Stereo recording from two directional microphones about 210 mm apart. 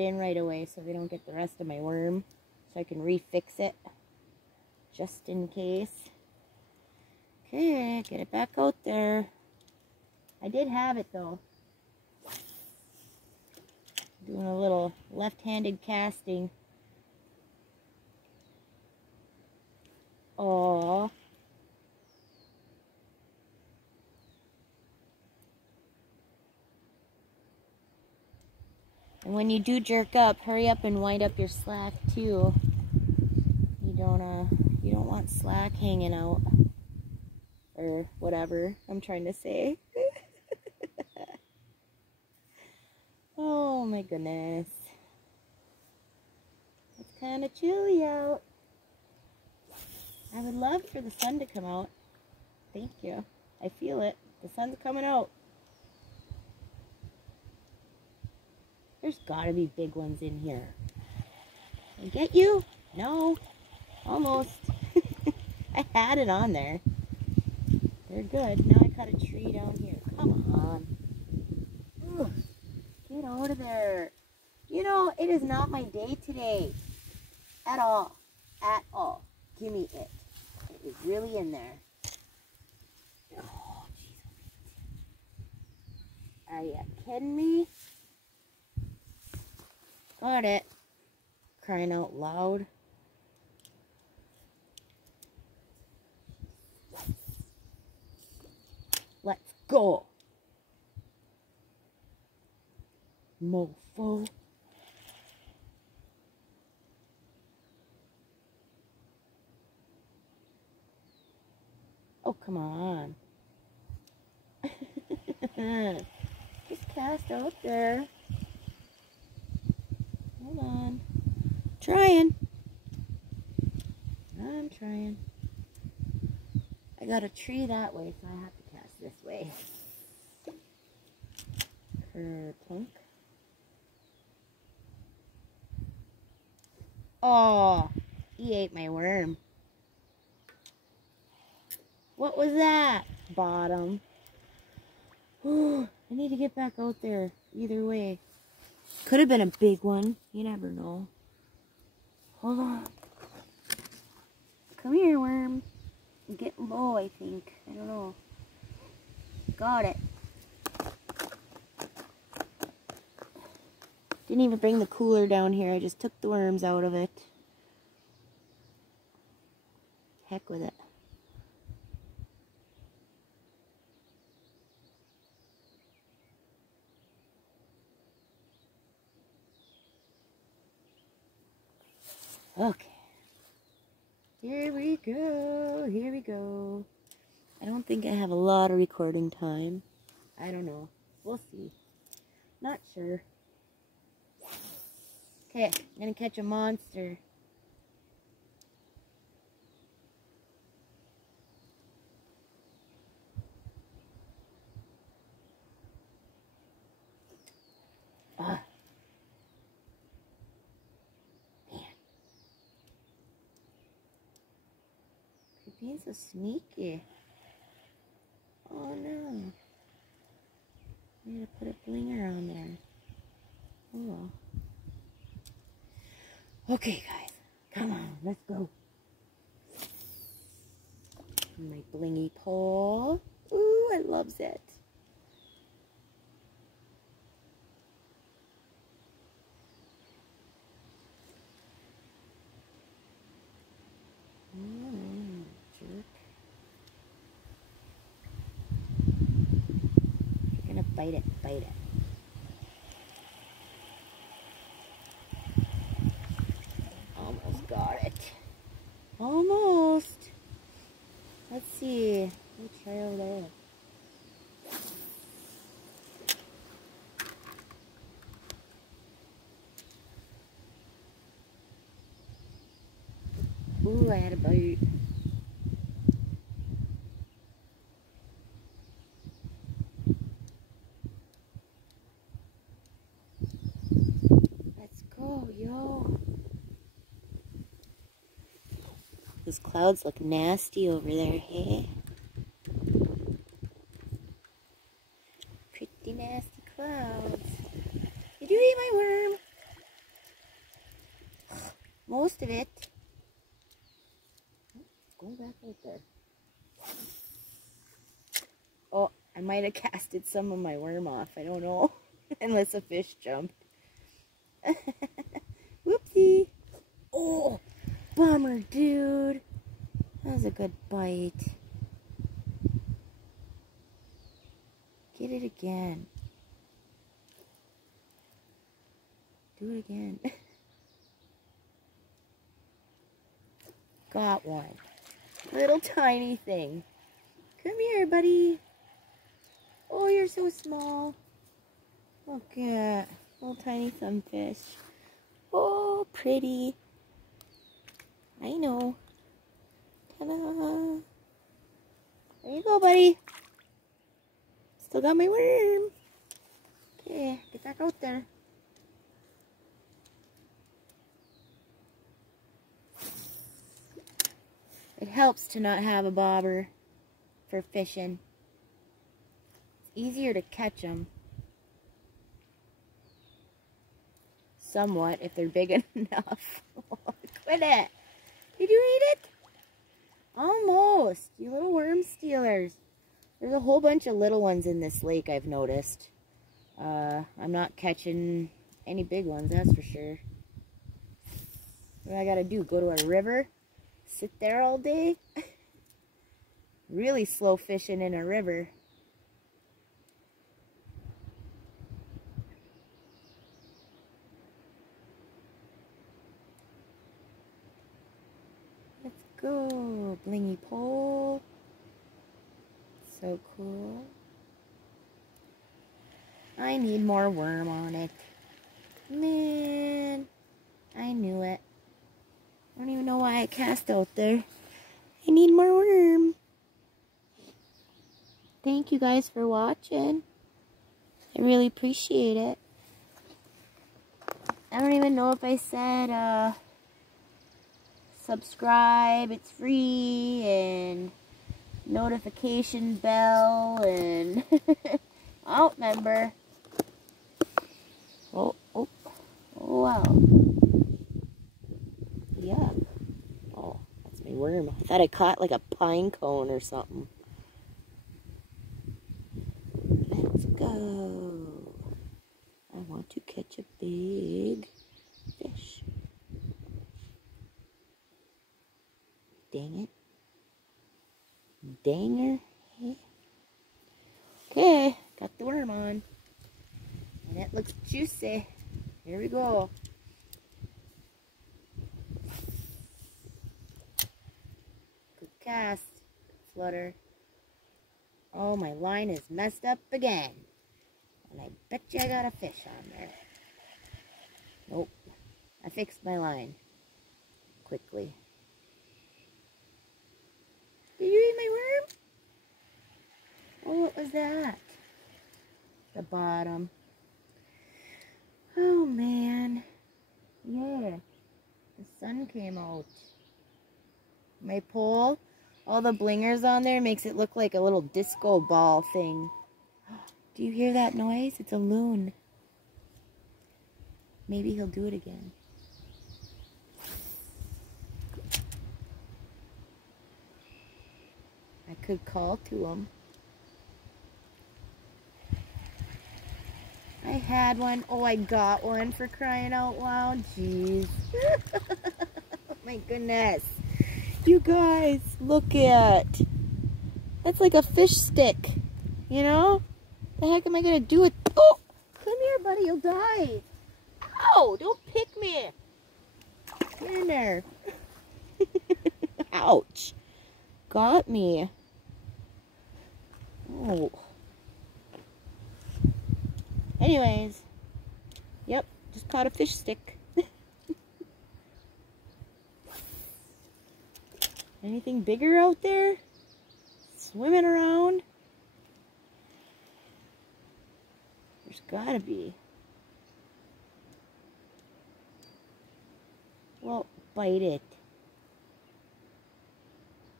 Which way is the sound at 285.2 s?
45° right (ahead or behind).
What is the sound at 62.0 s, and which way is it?
Speech, 30° right (ahead or behind).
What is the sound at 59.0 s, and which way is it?
Speech, 30° right (ahead or behind).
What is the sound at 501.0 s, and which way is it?
Speech, 40° right (ahead or behind).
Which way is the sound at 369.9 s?
40° right (ahead or behind).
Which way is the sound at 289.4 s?
35° right (ahead or behind).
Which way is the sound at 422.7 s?
40° right (ahead or behind).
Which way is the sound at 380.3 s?
40° right (ahead or behind).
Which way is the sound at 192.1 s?
40° right (ahead or behind).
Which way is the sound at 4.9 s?
25° right (ahead or behind).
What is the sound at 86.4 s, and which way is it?
A child's voice, 5° right (ahead or behind).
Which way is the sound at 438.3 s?
10° right (ahead or behind).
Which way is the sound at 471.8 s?
30° right (ahead or behind).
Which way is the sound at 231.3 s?
40° right (ahead or behind).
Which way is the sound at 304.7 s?
45° right (ahead or behind).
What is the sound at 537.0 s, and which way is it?
Speech, 40° right (ahead or behind).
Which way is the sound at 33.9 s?
30° right (ahead or behind).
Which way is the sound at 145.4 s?
35° right (ahead or behind).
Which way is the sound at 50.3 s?
35° right (ahead or behind).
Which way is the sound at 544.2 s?
35° right (ahead or behind).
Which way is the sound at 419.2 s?
40° right (ahead or behind).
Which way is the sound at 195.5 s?
35° right (ahead or behind).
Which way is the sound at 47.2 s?
30° right (ahead or behind).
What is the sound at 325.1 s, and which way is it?
Speech, 40° right (ahead or behind).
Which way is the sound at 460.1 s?
25° right (ahead or behind).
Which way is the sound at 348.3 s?
30° right (ahead or behind).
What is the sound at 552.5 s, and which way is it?
Speech, 20° right (ahead or behind).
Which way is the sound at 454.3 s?
30° right (ahead or behind).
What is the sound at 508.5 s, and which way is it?
Speech, 40° right (ahead or behind).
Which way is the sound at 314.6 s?
40° right (ahead or behind).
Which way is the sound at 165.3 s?
35° right (ahead or behind).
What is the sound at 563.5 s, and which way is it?
Cat, 40° right (ahead or behind).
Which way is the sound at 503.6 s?
45° right (ahead or behind).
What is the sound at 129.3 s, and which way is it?
Speech, 40° right (ahead or behind).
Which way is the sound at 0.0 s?
30° right (ahead or behind).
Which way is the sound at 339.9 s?
40° right (ahead or behind).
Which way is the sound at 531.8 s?
40° right (ahead or behind).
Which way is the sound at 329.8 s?
40° right (ahead or behind).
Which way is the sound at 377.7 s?
40° right (ahead or behind).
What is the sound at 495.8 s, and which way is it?
Speech, 40° right (ahead or behind).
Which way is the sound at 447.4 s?
20° right (ahead or behind).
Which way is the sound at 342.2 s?
40° right (ahead or behind).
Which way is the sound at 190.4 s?
40° right (ahead or behind).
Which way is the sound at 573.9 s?
30° right (ahead or behind).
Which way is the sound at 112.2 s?
35° right (ahead or behind).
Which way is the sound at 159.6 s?
10° right (ahead or behind).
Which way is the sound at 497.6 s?
40° right (ahead or behind).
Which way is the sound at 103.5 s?
35° right (ahead or behind).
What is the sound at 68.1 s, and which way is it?
Speech, 30° right (ahead or behind).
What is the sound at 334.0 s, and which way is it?
Speech, 40° right (ahead or behind).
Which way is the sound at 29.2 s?
30° right (ahead or behind).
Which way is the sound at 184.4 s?
40° right (ahead or behind).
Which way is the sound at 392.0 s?
40° right (ahead or behind).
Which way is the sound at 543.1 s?
40° right (ahead or behind).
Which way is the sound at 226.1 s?
35° right (ahead or behind).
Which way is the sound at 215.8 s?
40° right (ahead or behind).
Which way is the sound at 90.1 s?
35° right (ahead or behind).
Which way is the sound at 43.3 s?
30° right (ahead or behind).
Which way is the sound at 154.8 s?
10° right (ahead or behind).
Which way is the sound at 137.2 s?
35° right (ahead or behind).